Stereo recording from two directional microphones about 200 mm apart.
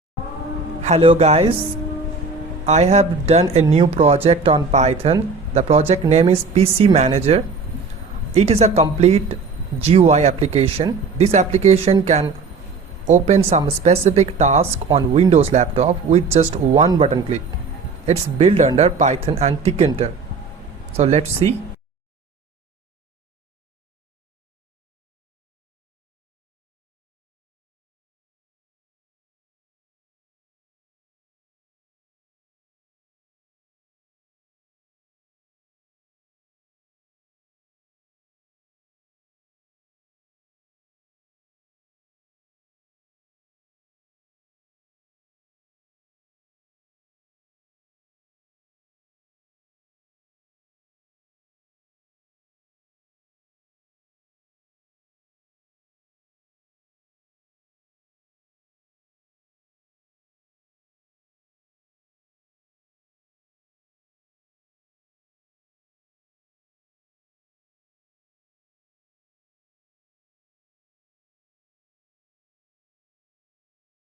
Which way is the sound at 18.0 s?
35° right (ahead or behind).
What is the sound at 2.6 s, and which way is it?
Speech, 35° right (ahead or behind).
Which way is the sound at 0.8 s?
30° right (ahead or behind).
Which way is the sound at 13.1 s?
35° right (ahead or behind).